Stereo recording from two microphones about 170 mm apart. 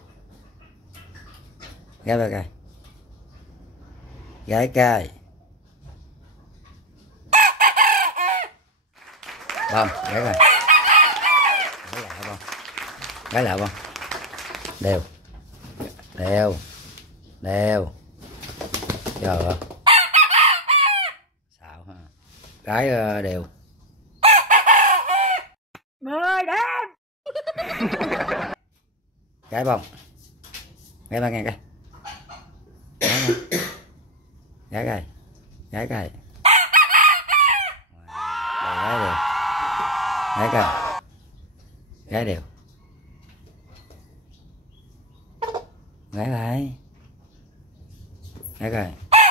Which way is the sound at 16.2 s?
10° right (ahead or behind).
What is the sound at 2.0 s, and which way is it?
Speech, centre (ahead or behind).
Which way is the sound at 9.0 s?
Centre (ahead or behind).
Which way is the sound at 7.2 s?
50° right (ahead or behind).